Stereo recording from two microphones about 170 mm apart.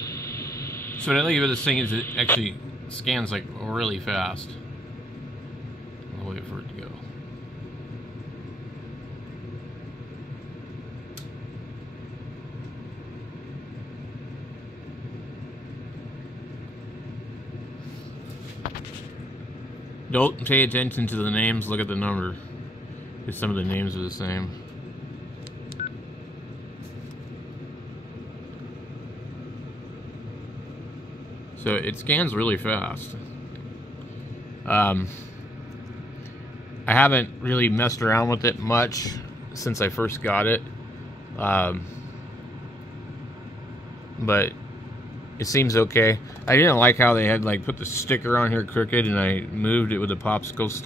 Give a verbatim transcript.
So what I like about this thing is it actually scans like really fast. I'll wait for it to go. Don't pay attention to the names, look at the number. Because some of the names are the same. So it scans really fast. Um, I haven't really messed around with it much since I first got it. Um, but it seems okay. I didn't like how they had like put the sticker on here crooked, and I moved it with a popsicle stick.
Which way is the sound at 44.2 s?
15° left (ahead or behind).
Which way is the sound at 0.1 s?
20° left (ahead or behind).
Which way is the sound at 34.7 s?
10° left (ahead or behind).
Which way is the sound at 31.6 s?
10° left (ahead or behind).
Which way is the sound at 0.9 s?
5° left (ahead or behind).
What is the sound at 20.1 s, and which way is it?
Speech, 10° left (ahead or behind).